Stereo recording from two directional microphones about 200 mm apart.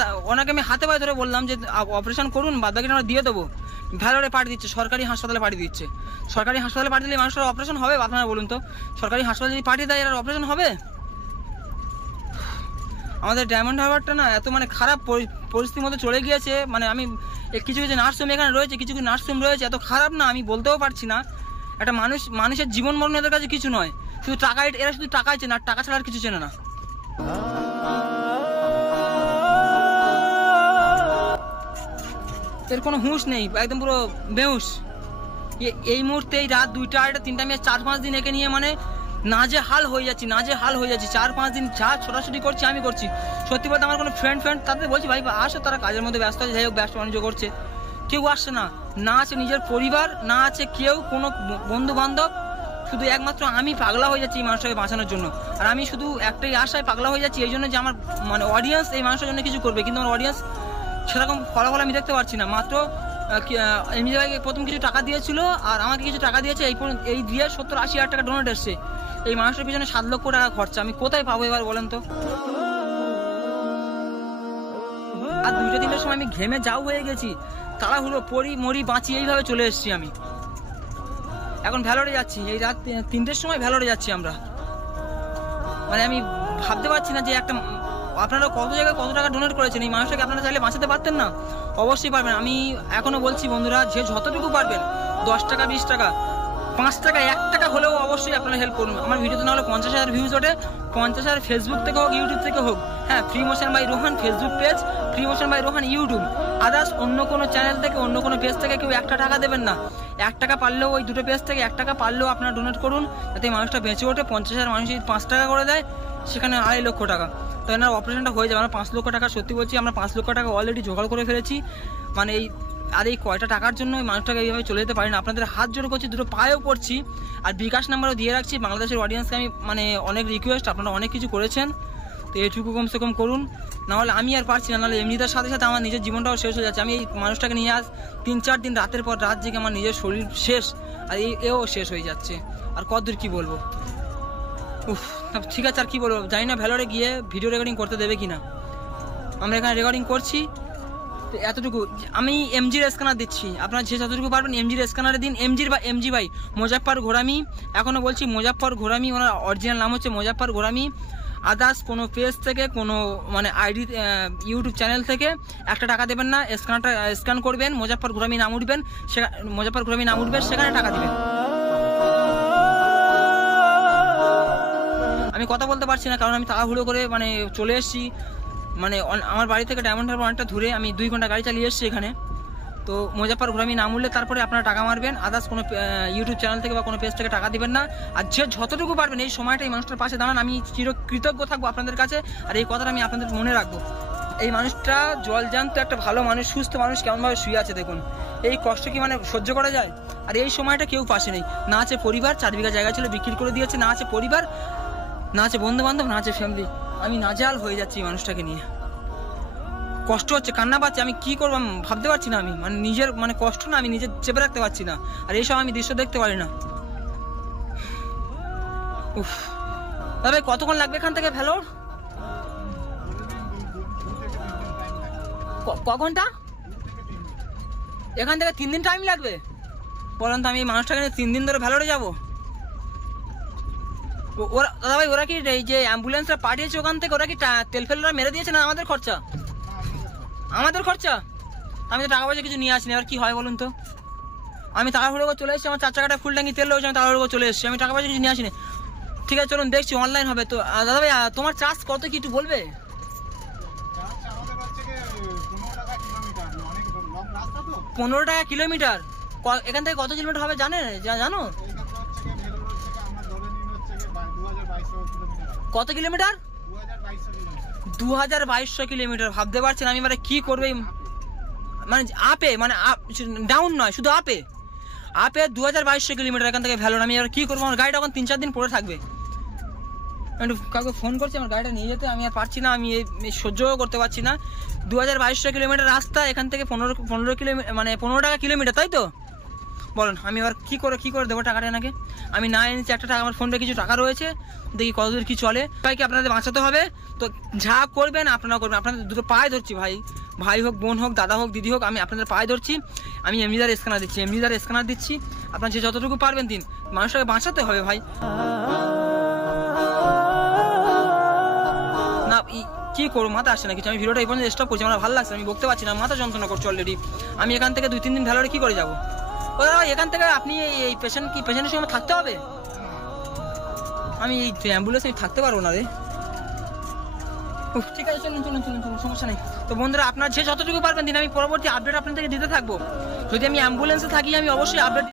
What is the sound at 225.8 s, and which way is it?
Speech, 20° left (ahead or behind).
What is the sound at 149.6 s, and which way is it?
Speech, 20° right (ahead or behind).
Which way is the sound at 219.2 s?
5° left (ahead or behind).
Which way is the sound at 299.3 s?
25° right (ahead or behind).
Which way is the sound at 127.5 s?
5° left (ahead or behind).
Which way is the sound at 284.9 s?
Centre (ahead or behind).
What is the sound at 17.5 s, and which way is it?
Speech, 10° left (ahead or behind).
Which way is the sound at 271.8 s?
40° right (ahead or behind).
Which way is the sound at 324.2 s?
15° left (ahead or behind).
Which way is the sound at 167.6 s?
5° left (ahead or behind).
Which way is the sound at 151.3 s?
20° left (ahead or behind).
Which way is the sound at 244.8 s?
5° left (ahead or behind).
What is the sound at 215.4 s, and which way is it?
Speech, 5° left (ahead or behind).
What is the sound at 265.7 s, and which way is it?
Speech, 15° left (ahead or behind).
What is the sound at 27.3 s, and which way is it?
Music, centre (ahead or behind).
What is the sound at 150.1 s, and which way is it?
Speech, centre (ahead or behind).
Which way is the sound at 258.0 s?
15° left (ahead or behind).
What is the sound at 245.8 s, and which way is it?
Speech, 5° left (ahead or behind).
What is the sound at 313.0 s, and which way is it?
Speech, 5° left (ahead or behind).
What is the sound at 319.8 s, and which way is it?
A man's voice, 5° left (ahead or behind).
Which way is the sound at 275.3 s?
Centre (ahead or behind).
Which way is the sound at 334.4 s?
Centre (ahead or behind).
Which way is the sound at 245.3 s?
25° left (ahead or behind).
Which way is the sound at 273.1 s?
Centre (ahead or behind).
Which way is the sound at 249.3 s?
10° left (ahead or behind).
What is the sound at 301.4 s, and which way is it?
Speech, centre (ahead or behind).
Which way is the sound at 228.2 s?
15° left (ahead or behind).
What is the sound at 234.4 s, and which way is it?
Speech, 5° left (ahead or behind).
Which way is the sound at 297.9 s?
Centre (ahead or behind).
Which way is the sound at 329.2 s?
15° left (ahead or behind).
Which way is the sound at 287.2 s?
10° left (ahead or behind).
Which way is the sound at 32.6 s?
20° left (ahead or behind).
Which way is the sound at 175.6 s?
Centre (ahead or behind).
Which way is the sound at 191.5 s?
5° left (ahead or behind).